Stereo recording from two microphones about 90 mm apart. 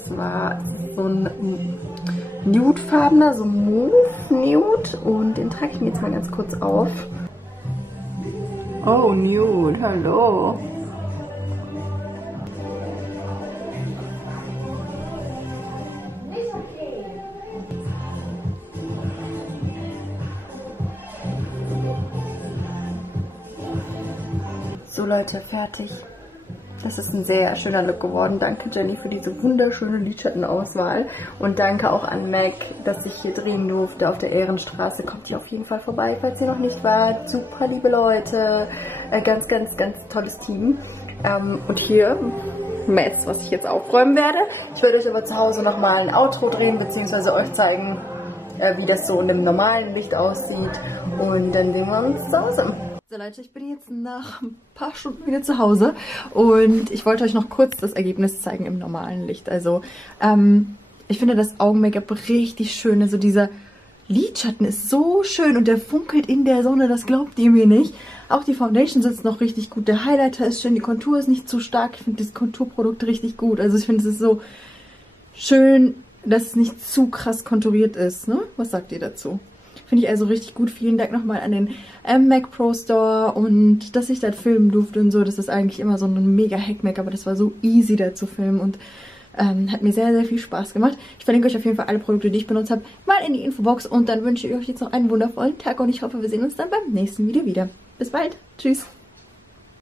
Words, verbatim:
Das war so ein nudefarbener, so Mauve Nude. Und den trage ich mir jetzt mal ganz kurz auf. Oh, Nude, hallo. So Leute, fertig. Das ist ein sehr schöner Look geworden. Danke Jenny für diese wunderschöne Lidschattenauswahl. Und danke auch an Mac, dass ich hier drehen durfte auf der Ehrenstraße. Kommt hier auf jeden Fall vorbei, falls ihr noch nicht wart. Super liebe Leute. Ganz, ganz, ganz tolles Team. Und hier Mats, was ich jetzt aufräumen werde. Ich werde euch aber zu Hause nochmal ein Outro drehen, beziehungsweise euch zeigen, wie das so in einem normalen Licht aussieht. Und dann sehen wir uns zu Hause. So Leute, ich bin jetzt nach ein paar Stunden wieder zu Hause und ich wollte euch noch kurz das Ergebnis zeigen im normalen Licht. Also ähm, ich finde das Augen-Make-up richtig schön. Also dieser Lidschatten ist so schön und der funkelt in der Sonne, das glaubt ihr mir nicht. Auch die Foundation sitzt noch richtig gut, der Highlighter ist schön, die Kontur ist nicht zu stark. Ich finde das Konturprodukt richtig gut. Also ich finde es ist so schön, dass es nicht zu krass konturiert ist. Ne? Was sagt ihr dazu? Finde ich also richtig gut. Vielen Dank nochmal an den ähm, Mac Pro Store und dass ich das filmen durfte und so. Das ist eigentlich immer so ein mega Hack-Mac, aber das war so easy da zu filmen und ähm, hat mir sehr, sehr viel Spaß gemacht. Ich verlinke euch auf jeden Fall alle Produkte, die ich benutzt habe, mal in die Infobox und dann wünsche ich euch jetzt noch einen wundervollen Tag und ich hoffe, wir sehen uns dann beim nächsten Video wieder. Bis bald. Tschüss.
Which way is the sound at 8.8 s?
25° right (ahead or behind).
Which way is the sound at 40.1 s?
30° left (ahead or behind).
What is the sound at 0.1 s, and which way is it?
A woman's voice, 25° left (ahead or behind).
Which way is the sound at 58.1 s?
Centre (ahead or behind).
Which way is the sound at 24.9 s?
25° left (ahead or behind).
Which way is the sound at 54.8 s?
10° left (ahead or behind).